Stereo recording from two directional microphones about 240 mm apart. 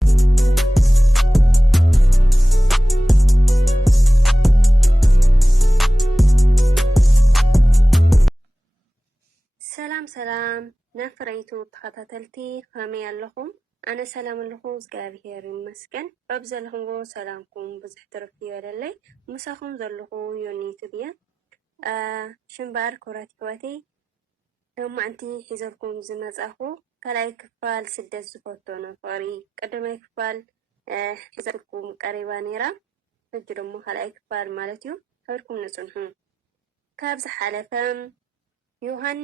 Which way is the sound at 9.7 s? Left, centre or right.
Right.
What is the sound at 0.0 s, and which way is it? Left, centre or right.
Music, centre.